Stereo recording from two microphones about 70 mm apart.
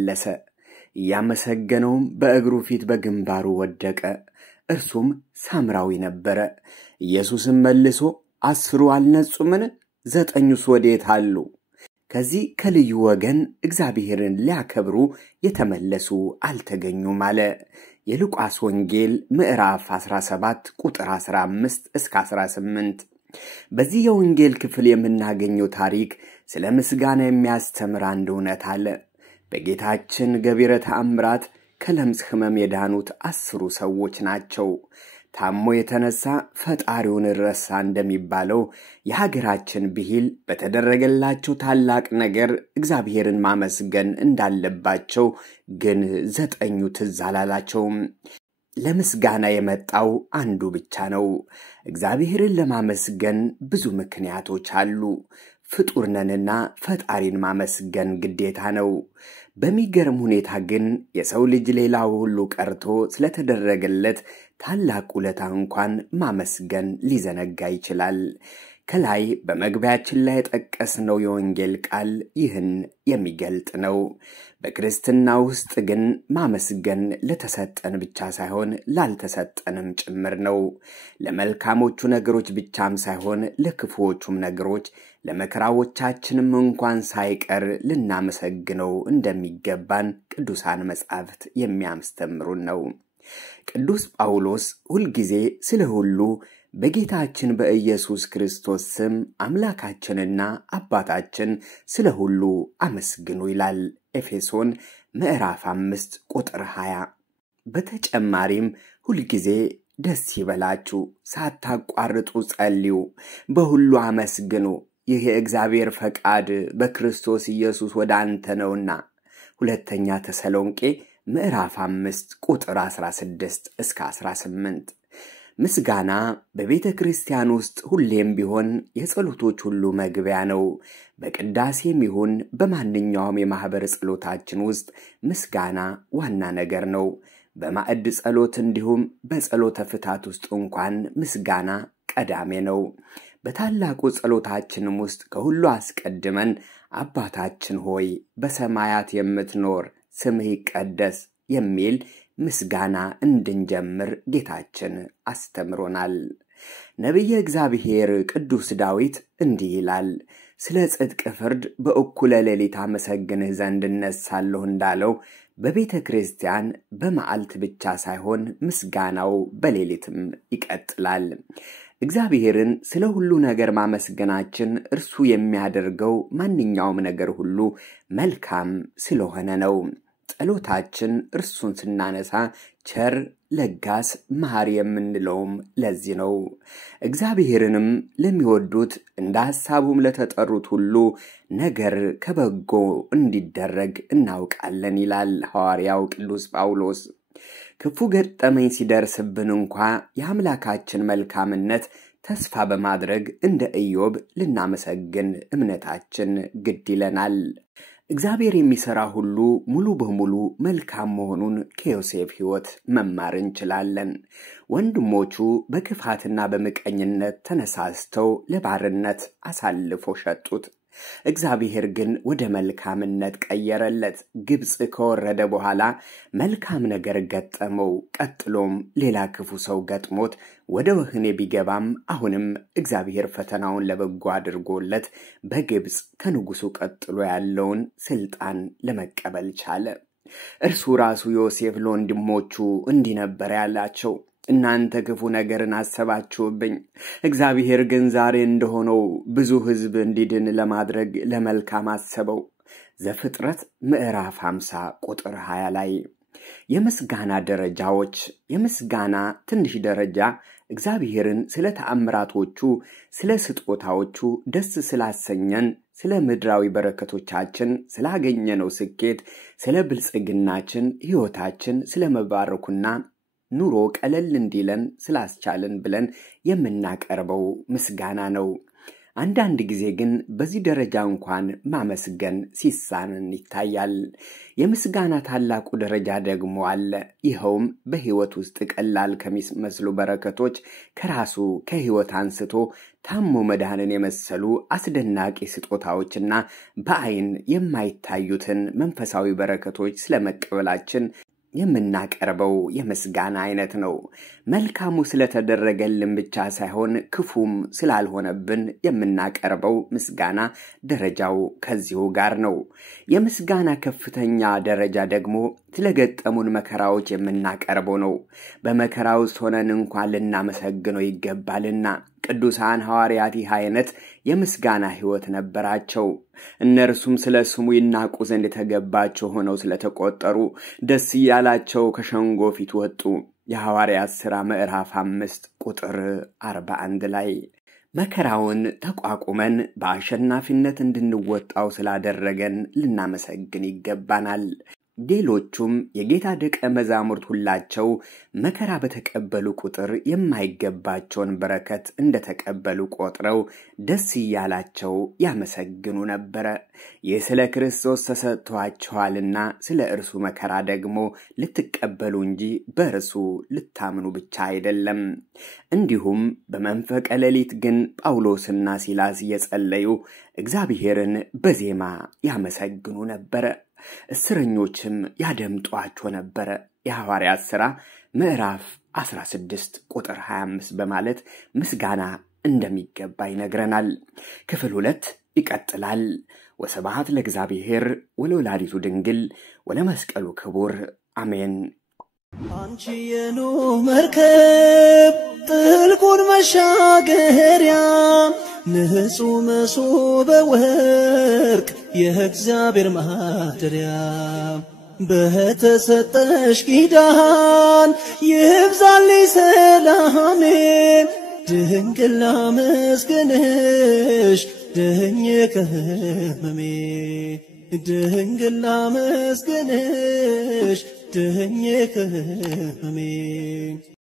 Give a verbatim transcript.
ለሰ ያመሰገነውም በእግሩ ፊት በግንባሩ ወደቀ እርሱም ሳምራዊ ነበር ኢየሱስም መልሶ አስሩ አልነጹምን ዘጠኙስ ወዴት አሉ ከዚህ ከልዩ ወገን እግዚአብሔርን ሊያከብሩ የተመለሱ አልተገኙም አለ የሉቃስ ወንጌል ምዕራፍ አስራ ሰባት ቁጥር አስራ አምስት እስከ አስራ ስምንት በዚህ የወንጌል ክፍል የምናገኘው ታሪክ ስለ ምስጋና የሚያስተምር አንድ እውነት አለ በጌታችን ገቢረ ተአምራት ከለምጽ ህመም የዳኑት አስሩ ሰዎች ናቸው ታሞ የተነሳ ፈጣሪውን ረሳ እንደሚባለው የሀገራችን ብሂል በተደረገላቸው ታላቅ ነገር እግዚአብሔርን ማመስገን እንዳለባቸው ግን ዘጠኙ ተዛላላቸው ለምስጋና የመጣው አንዱ ብቻ ነው እግዚአብሔርን ለማመስገን ብዙ ምክንያቶች አሉ ፍጡርነንና ፈጣሪን ማመስገን ግዴታ ነው በሚገርም ሁኔታ ግን የሰው ልጅ ሌላው ሁሉ ቀርቶ ስለተደረገለት ታላቅ ውለታ እንኳን ማመስገን ሊዘነጋ ይችላል ከላይ በመግቢያችን ላይ ተጠቀስነው የወንጌል ቃል ይህን የሚገልጥ ነው በክርስትና ውስጥ ግን ማመስገን ለተሰጠን ብቻ ሳይሆን ላልተሰጠንም ጭምር ነው ለመልካሞቹ ነገሮች ብቻም ሳይሆን ለክፉዎቹም ነገሮች ለመከራዎቻችንም እንኳን ሳይቀር ልናመሰግነው እንደሚገባን ቅዱሳን መጻሕፍት የሚያስተምሩን ነው ቅዱስ ጳውሎስ ሁሉ ጊዜ ስለ ሁሉ በጌታችን በኢየሱስ ክርስቶስ ስም አምላካችንና አባታችን ስለ ሁሉ አመስግኑ ይላል ኤፌሶን ምዕራፍ አምስት ቁጥር ሃያ በተጨማሪም ሁሉ ጊዜ ደስ ይበላችሁ ሳታቋርጡ ጸልዩ በሁሉ አመስግኑ ይህ የእግዚአብሔር ፈቃድ በክርስቶስ ኢየሱስ ወደ አንተ ነውና ሁለተኛ ተሰሎንቄ ምዕራፍ አምስት ቁጥር አስራ ስድስት እስከ አስራ ስምንት ምስጋና በቤተ ክርስቲያን ውስጥ ሁሌም ቢሆን የጸሎቶች ሁሉ መግቢያ ነው በቅዳሴም ይሁን በማንኛውም የማህበር ጸሎታችን ውስጥ ምስጋና ዋና ነገር ነው በማዕድ ጸሎት እንዲሁም በጸሎተ ፍታት ውስጥ እንኳን ምስጋና ቀዳሜ ነው በታላቁ ጸሎታችንም ውስጥ ከሁሉ አስቀድመን አባታችን ሆይ በሰማያት የምትኖር ስምህ ይቀደስ የሚል ምስጋና እንድንጀምር ጌታችን አስተምሮናል ነብየ እግዚአብሔር ቅዱስ ዳዊት እንዲህ ይላል ስለ ጽድቅ ፍርድ በእኩለ ሌሊት አመሰግንህ ዘንድ እነሳለሁ እንዳለው በቤተ ክርስቲያን በመዓልት ብቻ ሳይሆን ምስጋናው በሌሊትም ይቀጥላል እግዚአብሔርን ስለ ሁሉ ነገር ማመስገናችን እርሱ የሚያደርገው ማንኛውም ነገር ሁሉ መልካም ስለሆነ ነው ጸሎታችን እርሱን ስናነሳ ቸር ለጋስ ማር የምንለውም ለዚህ ነው እግዚአብሔርንም ለሚወዱት እንደ ሐሳቡም ለተጠሩት ሁሉ ነገር ከበጎ እንዲደረግ እናውቃለን ይላል ሐዋርያው ቅዱስ ጳውሎስ ክፉ ገጠመኝ ሲደርስብን እንኳን የአምላካችን መልካምነት ተስፋ በማድረግ እንደ ኢዮብ ልናመሰግን እምነታችን ግድ ይለናል እግዚአብሔር የሚሰራ ሁሉ ሙሉ በሙሉ መልካም መሆኑን ከዮሴፍ ሕይወት መማር እንችላለን ወንድሞቹ በክፋትና በመቀኝነት ተነሳስተው ለባርነት አሳልፎ ሸጡት እግዚአብሔር ግን ወደ መልካምነት ቀየረለት ግብጽ ከወረደ በኋላ መልካም ነገር ገጠመው ቀጥሎም ሌላ ክፉ ሰው ገጥሞት ወደ ወህኔ ቢገባም አሁንም እግዚአብሔር ፈተናውን ለበጎ አድርጎለት በግብጽ ከንጉሱ ቀጥሎ ያለውን ስልጣን ለመቀበል ቻለ እርሱ ራሱ ዮሴፍ ለወንድሞቹ እንዲህ ነበር ያላቸው እናንተ ክፉ ነገርን አሰባችሁብኝ እግዚአብሔር ግን ዛሬ እንደሆነው ብዙ ህዝብ እንዲድን ለማድረግ ለመልካም አሰበው ዘፍጥረት ምዕራፍ ሃምሳ ቁጥር ሃያ ላይ የምስጋና ደረጃዎች የምስጋና ትንሽ ደረጃ እግዚአብሔርን ስለ ተአምራቶቹ ስለ ስጦታዎቹ ደስ ስላሰኘን ስለ ምድራዊ በረከቶቻችን ስላገኘነው ስኬት ስለ ብልጽግናችን ህይወታችን ስለ መባረኩና ኑሮ ቀለል እንዲለን ስላስቻለን ብለን የምናቀርበው ምስጋና ነው አንዳንድ ጊዜ ግን በዚህ ደረጃ እንኳን ማመስገን ሲሳነን ይታያል የምስጋና ታላቁ ደረጃ ደግሞ አለ ይሄውም በህይወት ውስጥ ቀላል ከሚመስሉ በረከቶች ከራሱ ከህይወት አንስቶ ታሞ መዳንን የመሰሉ አስደናቂ ስጦታዎችና በአይን የማይታዩትን መንፈሳዊ በረከቶች ስለመቀበላችን የምናቀርበው የምስጋና አይነት ነው መልካሙ ስለተደረገልን ብቻ ሳይሆን ክፉም ስላልሆነብን የምናቀርበው ምስጋና ደረጃው ከዚሁ ጋር ነው የምስጋና ከፍተኛ ደረጃ ደግሞ ስለገጠሙን መከራዎች የምናቀርበው ነው በመከራው ሆነን እንኳን ልናመሰግነው ይገባልና ቅዱሳን ሐዋርያት ይሃይነት የምስጋና ህይወት ነበራቸው እነርሱም ስለ ስሙ ይናቁ ዘንድ ተገባቸው ሆነው ስለተቆጠሩ ደስ ያላቸው ከሸንጎ ፊት ወጡ የሐዋርያት ሥራ ምዕራፍ አምስት ቁጥር አርባ አንድ ላይ መከራውን ተቋቁመን በአሸናፊነት እንድንወጣው ስላደረገን ልናመሰግን ይገባናል ሌሎቹም የጌታ ደቀ መዛሙርት ሁላቸው መከራ በተቀበሉ ቁጥር የማይገባቸውን በረከት እንደተቀበሉ ቆጥረው ደስ ያላቸው ያመሰግኑ ነበር የስለ ክርስቶስ ተሰጥቷቸዋልና ስለ እርሱ መከራ ደግሞ ልትቀበሉ እንጂ በእርሱ ልታምኑ ብቻ አይደለም እንዲሁም በመንፈቀ ሌሊት ግን ጳውሎስና ሲላስ የጸለዩ እግዚአብሔርን በዜማ ያመሰግኑ ነበር እስረኞችም ያደምጧቸው ነበር የሐዋርያት ሥራ ምዕራፍ አስራ ስድስት ቁጥር ሃያ አምስት በማለት ምስጋና እንደሚገባ ይነግረናል ክፍል ሁለት ይቀጥላል ወስብሐት ለእግዚአብሔር ወለወላዲቱ ድንግል ወለመስቀሉ ክቡር አሜን አንቺ የኖህ መርከብ ጥልቁን መሻገሪያ ንጹህ መሶበ ወርቅ የእግዚአብሔር ማደሪያ በተሰጠሽ ኪዳን ይብዛልኝ ሰላሜ ድንግል አመስግንሽ ድኜ ከህመሜ ድንግል አመስግንሽ ድኜ ከህመሜ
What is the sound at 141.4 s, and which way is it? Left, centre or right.
Speech, right.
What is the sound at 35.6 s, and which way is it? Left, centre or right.
Speech, right.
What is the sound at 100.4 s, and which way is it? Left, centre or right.
Speech, right.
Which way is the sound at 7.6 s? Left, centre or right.
Right.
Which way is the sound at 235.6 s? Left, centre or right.
Right.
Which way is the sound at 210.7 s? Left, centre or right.
Right.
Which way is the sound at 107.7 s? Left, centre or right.
Right.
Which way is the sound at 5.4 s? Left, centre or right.
Right.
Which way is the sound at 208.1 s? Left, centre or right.
Right.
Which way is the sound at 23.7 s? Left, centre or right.
Right.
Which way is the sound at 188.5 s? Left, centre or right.
Right.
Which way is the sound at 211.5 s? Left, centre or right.
Right.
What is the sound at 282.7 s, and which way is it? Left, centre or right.
Speech, right.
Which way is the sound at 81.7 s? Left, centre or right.
Right.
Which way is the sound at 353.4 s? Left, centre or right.
Right.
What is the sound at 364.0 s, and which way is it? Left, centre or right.
Speech, right.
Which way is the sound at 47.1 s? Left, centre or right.
Right.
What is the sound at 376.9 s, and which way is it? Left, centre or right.
Speech, right.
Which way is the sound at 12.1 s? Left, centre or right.
Right.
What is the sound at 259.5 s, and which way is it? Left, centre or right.
Speech, right.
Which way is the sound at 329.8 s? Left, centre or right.
Right.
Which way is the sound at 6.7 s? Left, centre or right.
Right.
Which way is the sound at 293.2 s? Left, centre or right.
Centre.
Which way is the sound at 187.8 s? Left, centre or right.
Right.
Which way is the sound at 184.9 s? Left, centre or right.
Right.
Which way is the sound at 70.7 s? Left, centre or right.
Right.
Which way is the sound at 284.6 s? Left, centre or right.
Right.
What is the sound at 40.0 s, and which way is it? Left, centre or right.
Speech, right.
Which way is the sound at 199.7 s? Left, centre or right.
Right.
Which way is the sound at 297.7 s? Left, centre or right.
Right.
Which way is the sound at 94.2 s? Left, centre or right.
Right.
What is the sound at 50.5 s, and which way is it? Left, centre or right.
Speech, right.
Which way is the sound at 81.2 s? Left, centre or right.
Right.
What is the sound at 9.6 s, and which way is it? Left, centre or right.
Speech, right.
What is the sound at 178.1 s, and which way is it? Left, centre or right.
Speech, right.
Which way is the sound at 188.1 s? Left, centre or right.
Right.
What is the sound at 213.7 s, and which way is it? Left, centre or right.
Speech, right.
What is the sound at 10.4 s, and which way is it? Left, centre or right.
Speech, right.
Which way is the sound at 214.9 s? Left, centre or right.
Right.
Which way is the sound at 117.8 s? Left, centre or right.
Right.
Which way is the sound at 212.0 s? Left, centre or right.
Right.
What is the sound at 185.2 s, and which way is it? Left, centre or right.
Speech, right.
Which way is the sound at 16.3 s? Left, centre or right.
Right.